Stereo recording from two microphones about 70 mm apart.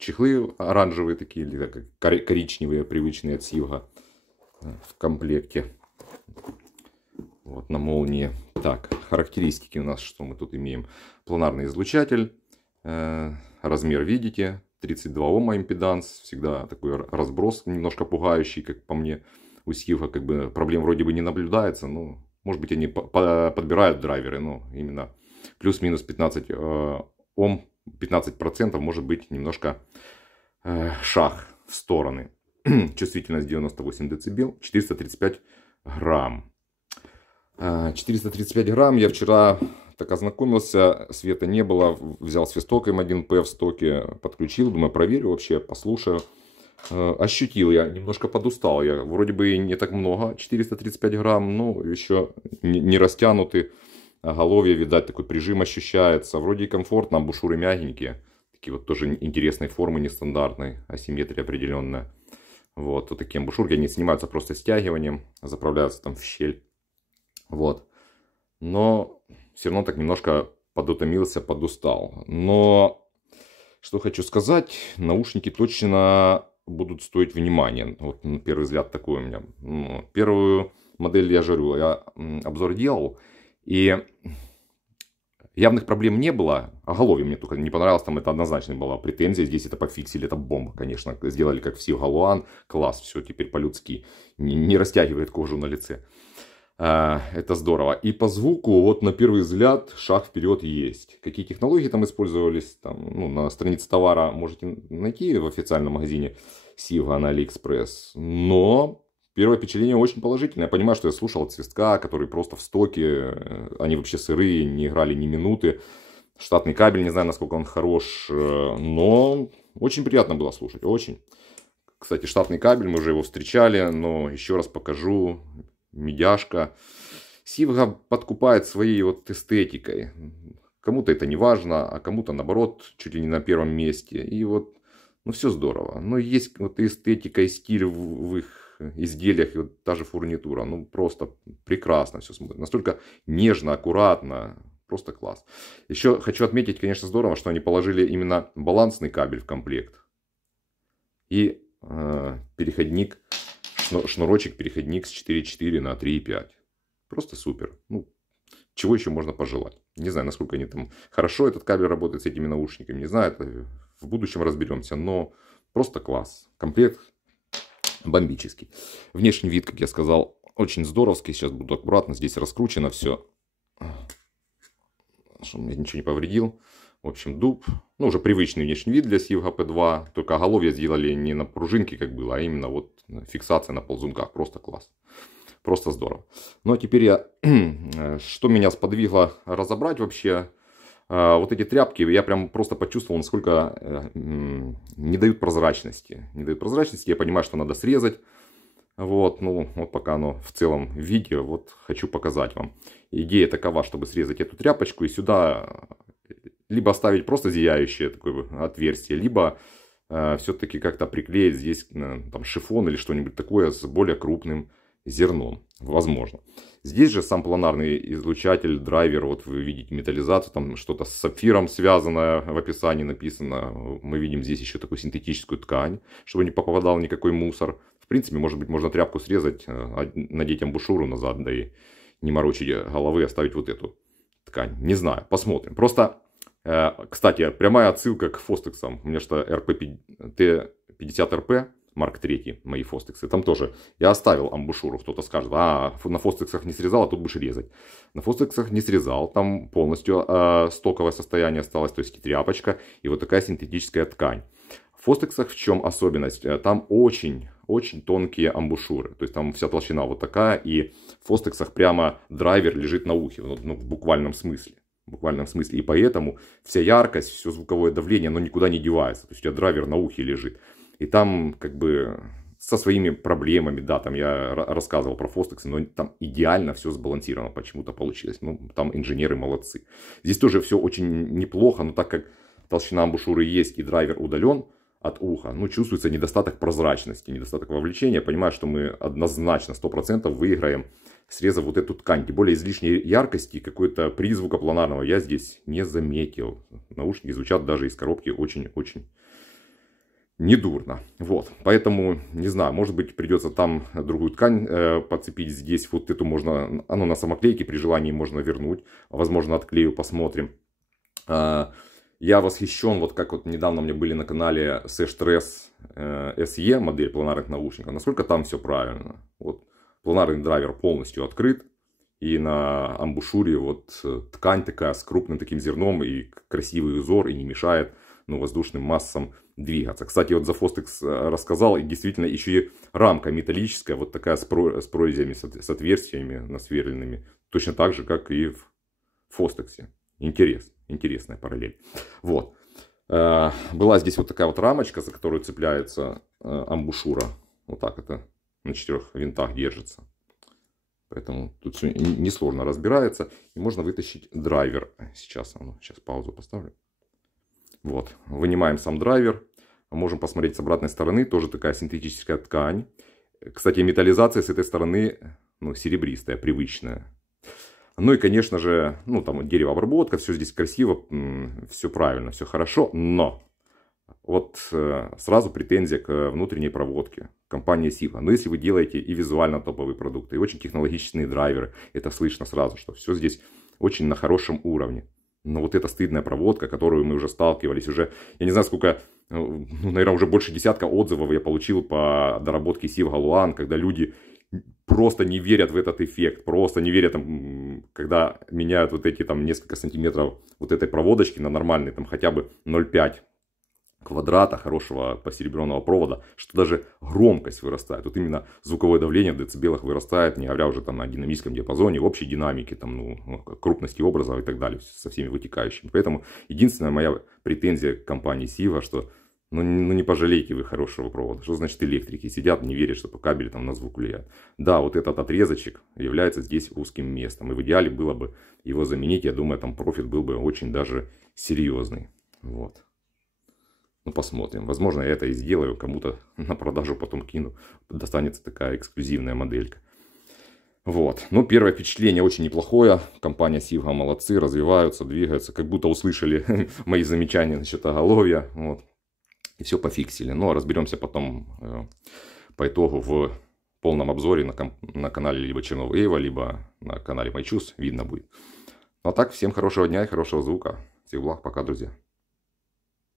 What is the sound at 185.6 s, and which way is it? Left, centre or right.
Speech, centre.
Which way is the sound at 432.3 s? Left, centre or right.
Left.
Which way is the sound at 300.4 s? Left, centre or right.
Left.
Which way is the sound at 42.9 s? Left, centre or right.
Left.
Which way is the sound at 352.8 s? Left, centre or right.
Left.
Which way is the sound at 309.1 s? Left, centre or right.
Left.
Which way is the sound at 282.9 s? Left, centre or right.
Left.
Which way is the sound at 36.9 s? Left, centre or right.
Left.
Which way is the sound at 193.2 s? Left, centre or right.
Left.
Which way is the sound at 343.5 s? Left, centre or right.
Left.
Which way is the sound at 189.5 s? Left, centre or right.
Centre.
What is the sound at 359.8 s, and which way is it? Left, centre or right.
Speech, left.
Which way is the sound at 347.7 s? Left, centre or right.
Left.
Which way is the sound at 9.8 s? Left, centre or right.
Centre.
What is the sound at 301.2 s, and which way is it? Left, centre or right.
Speech, left.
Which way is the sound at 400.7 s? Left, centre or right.
Left.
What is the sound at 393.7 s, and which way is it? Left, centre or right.
Speech, left.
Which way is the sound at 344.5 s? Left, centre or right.
Left.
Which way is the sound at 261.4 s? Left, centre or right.
Left.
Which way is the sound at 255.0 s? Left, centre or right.
Left.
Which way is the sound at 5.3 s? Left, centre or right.
Left.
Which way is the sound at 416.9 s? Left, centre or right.
Left.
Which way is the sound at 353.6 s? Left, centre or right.
Left.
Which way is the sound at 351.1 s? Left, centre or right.
Left.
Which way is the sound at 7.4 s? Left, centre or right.
Centre.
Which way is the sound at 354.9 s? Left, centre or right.
Centre.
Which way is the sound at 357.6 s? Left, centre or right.
Left.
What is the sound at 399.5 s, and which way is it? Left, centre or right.
Speech, left.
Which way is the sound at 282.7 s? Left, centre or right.
Left.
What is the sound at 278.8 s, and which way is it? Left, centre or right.
Speech, left.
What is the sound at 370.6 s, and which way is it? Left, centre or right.
Speech, left.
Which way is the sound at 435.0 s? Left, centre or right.
Left.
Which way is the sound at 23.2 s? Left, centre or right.
Centre.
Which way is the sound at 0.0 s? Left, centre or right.
Centre.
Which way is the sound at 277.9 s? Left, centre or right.
Centre.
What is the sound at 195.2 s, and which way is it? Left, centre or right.
Speech, left.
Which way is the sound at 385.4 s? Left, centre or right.
Left.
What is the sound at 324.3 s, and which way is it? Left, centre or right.
Speech, left.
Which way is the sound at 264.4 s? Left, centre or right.
Left.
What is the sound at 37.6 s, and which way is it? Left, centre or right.
Speech, left.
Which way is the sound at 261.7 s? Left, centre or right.
Left.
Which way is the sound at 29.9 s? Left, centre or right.
Left.